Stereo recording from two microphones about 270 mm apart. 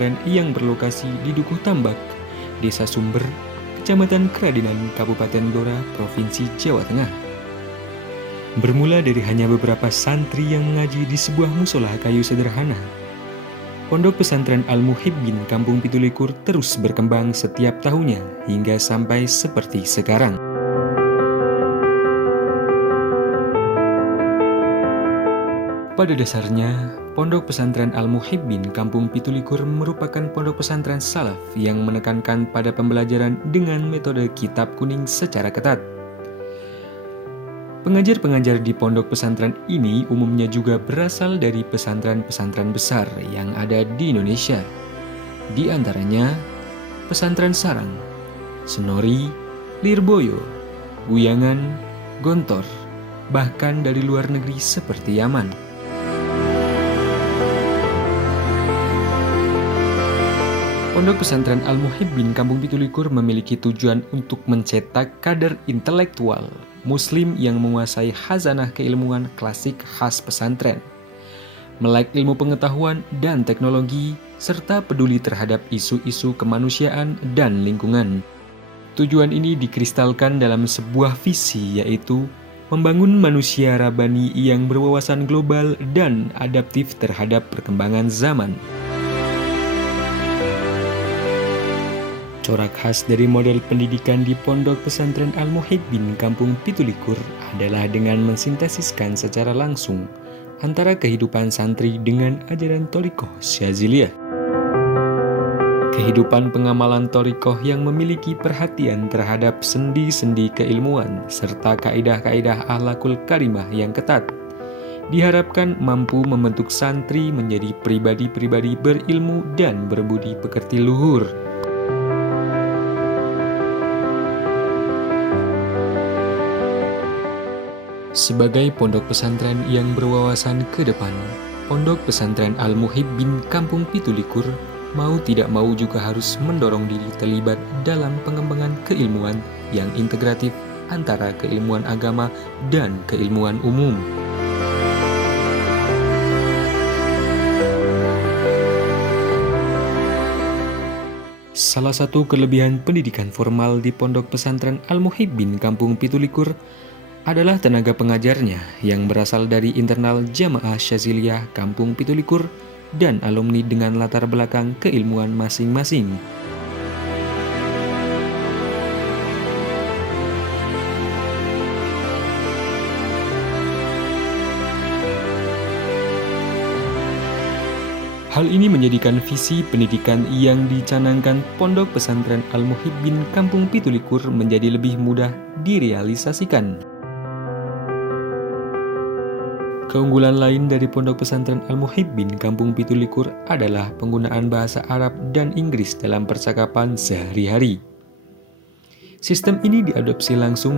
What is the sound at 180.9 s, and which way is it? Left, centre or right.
Speech, right.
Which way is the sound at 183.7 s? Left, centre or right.
Centre.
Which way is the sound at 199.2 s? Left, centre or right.
Centre.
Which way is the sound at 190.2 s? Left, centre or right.
Right.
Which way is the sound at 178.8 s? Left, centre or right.
Right.